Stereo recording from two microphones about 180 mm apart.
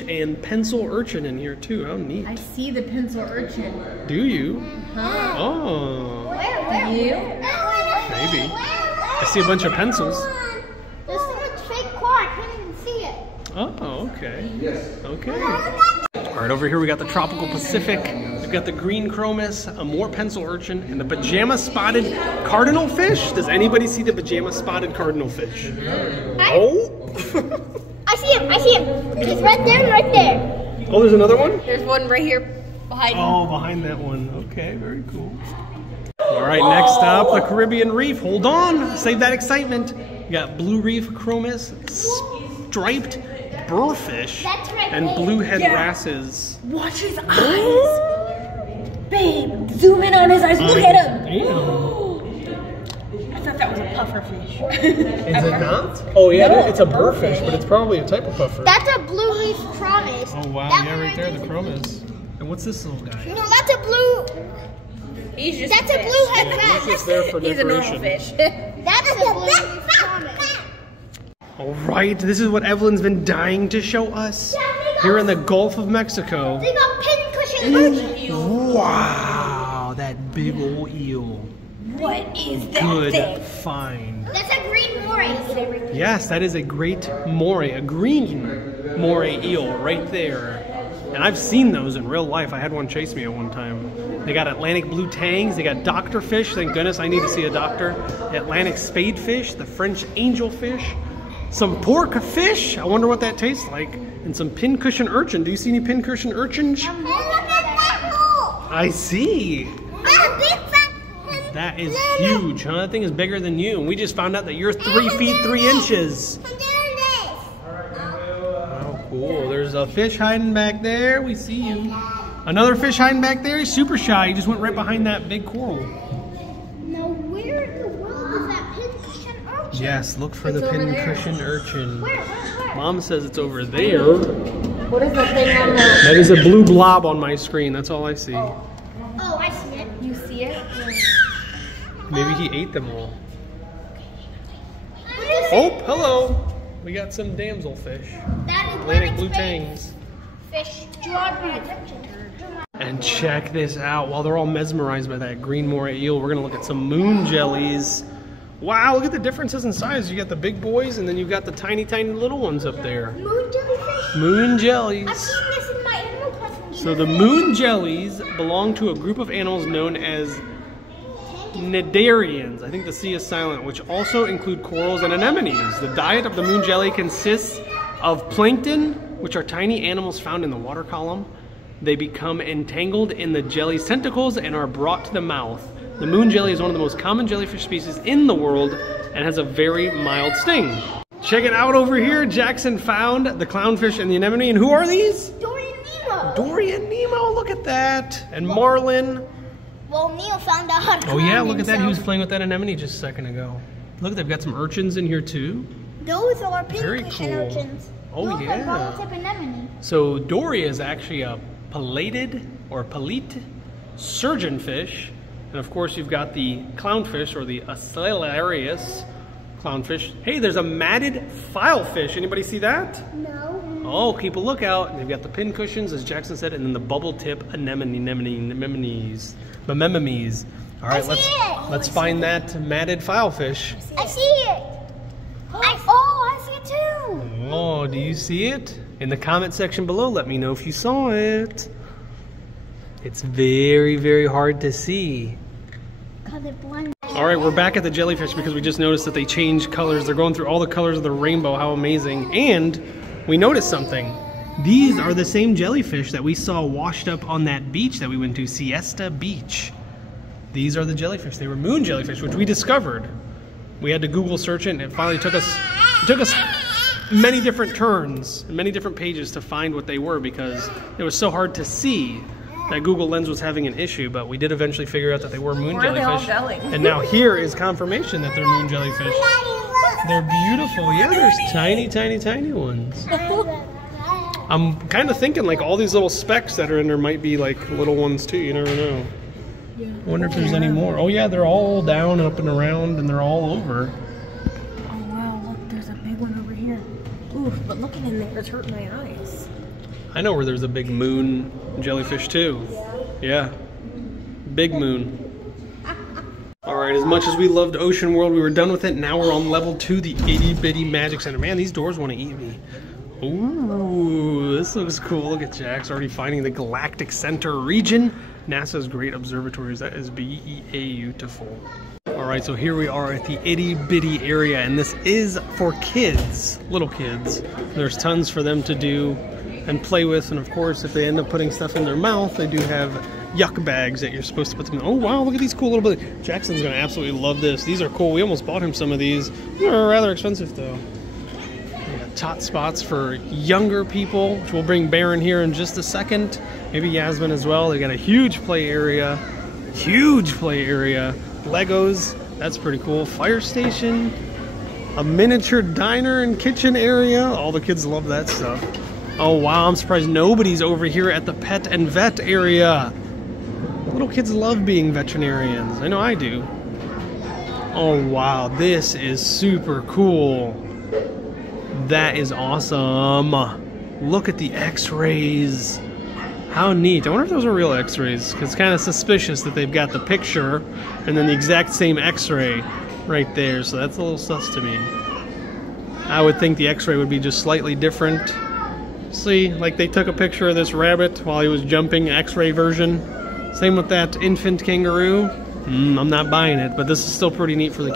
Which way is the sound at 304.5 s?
5° right (ahead or behind).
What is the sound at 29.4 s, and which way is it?
A child's voice, 20° right (ahead or behind).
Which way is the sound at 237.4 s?
5° right (ahead or behind).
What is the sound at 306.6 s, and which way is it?
Speech, 10° right (ahead or behind).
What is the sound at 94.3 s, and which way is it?
Speech, 5° right (ahead or behind).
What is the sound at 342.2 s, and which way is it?
Speech, centre (ahead or behind).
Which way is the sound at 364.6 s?
10° right (ahead or behind).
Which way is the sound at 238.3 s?
5° right (ahead or behind).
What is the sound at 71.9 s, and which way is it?
Speech, 5° right (ahead or behind).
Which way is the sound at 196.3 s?
Centre (ahead or behind).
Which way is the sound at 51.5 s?
90° right.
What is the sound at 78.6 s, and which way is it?
Groan, 5° left (ahead or behind).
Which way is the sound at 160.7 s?
5° left (ahead or behind).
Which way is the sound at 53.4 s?
75° right (ahead or behind).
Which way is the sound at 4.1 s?
5° right (ahead or behind).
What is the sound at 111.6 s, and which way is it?
Speech, 5° right (ahead or behind).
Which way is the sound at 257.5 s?
5° right (ahead or behind).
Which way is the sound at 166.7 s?
10° right (ahead or behind).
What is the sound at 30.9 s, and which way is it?
A man's voice, 5° left (ahead or behind).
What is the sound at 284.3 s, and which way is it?
A man's voice, centre (ahead or behind).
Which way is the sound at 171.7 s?
5° right (ahead or behind).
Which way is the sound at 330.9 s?
20° right (ahead or behind).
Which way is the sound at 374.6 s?
10° right (ahead or behind).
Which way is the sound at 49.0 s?
90° right.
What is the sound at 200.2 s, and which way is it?
A child's voice, 35° right (ahead or behind).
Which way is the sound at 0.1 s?
10° right (ahead or behind).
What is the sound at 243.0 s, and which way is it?
Speech, 10° right (ahead or behind).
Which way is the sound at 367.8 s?
10° right (ahead or behind).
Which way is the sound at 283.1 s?
55° right (ahead or behind).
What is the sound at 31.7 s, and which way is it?
A woman's voice, 45° right (ahead or behind).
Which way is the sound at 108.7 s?
5° right (ahead or behind).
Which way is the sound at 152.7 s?
5° right (ahead or behind).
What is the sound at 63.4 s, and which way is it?
Speech, 50° right (ahead or behind).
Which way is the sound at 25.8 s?
45° right (ahead or behind).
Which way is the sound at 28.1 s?
30° right (ahead or behind).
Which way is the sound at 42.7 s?
5° right (ahead or behind).